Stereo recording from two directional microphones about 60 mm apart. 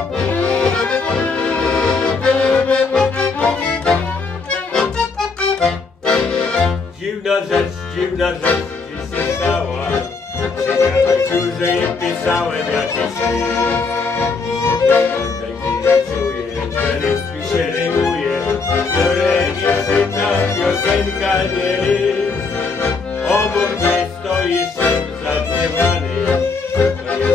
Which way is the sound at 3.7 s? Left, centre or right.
Centre.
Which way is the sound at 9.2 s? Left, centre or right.
Left.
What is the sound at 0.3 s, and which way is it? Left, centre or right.
Accordion, left.